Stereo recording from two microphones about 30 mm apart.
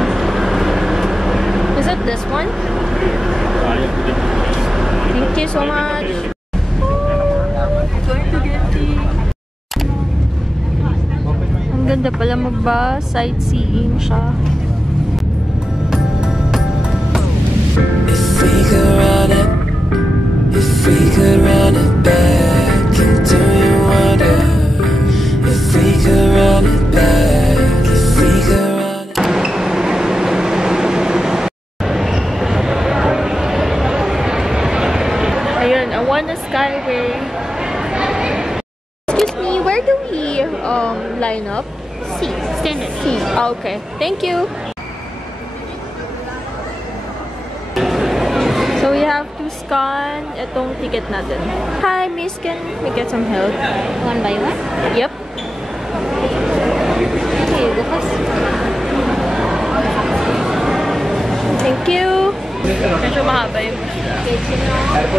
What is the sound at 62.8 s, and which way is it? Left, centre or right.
Speech, centre.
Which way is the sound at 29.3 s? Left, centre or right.
Centre.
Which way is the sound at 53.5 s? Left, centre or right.
Centre.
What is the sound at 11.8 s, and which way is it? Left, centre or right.
Speech, centre.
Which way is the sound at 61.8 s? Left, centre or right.
Centre.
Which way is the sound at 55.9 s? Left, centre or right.
Centre.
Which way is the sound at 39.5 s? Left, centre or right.
Left.